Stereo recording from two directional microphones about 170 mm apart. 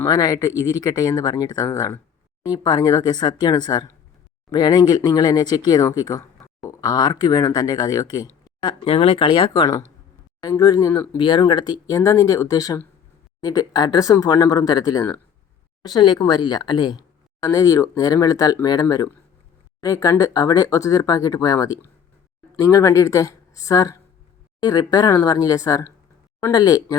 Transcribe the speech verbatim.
സമ്മാനമായിട്ട് ഇതിരിക്കട്ടെ എന്ന് പറഞ്ഞിട്ട് തന്നതാണ്. നീ പറഞ്ഞതൊക്കെ സത്യമാണ് സാർ. വേണമെങ്കിൽ നിങ്ങൾ എന്നെ ചെക്ക് ചെയ്ത് നോക്കിക്കോ. ആർക്ക് വേണം തൻ്റെ കഥയൊക്കെ? ഞങ്ങളെ കളിയാക്കുവാണോ? ബാംഗ്ലൂരിൽ നിന്നും ബിയറും കടത്തി എന്താ നിൻ്റെ ഉദ്ദേശം? എന്നിട്ട് അഡ്രസ്സും ഫോൺ നമ്പറും തരത്തില്ലെന്ന്. സ്റ്റേഷനിലേക്കും വരില്ല അല്ലേ? വന്നേ തീരൂ. നേരം വെളുത്താൽ മേഡം വരും. അവരെ കണ്ട് അവിടെ ഒത്തുതീർപ്പാക്കിയിട്ട് പോയാൽ മതി. നിങ്ങൾ വണ്ടി എടുത്തേ. സാർ ഈ റിപ്പയർ ആണെന്ന് പറഞ്ഞില്ലേ സാർ? അതുകൊണ്ടല്ലേ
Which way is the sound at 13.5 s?
20° left (ahead or behind).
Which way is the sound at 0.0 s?
25° left (ahead or behind).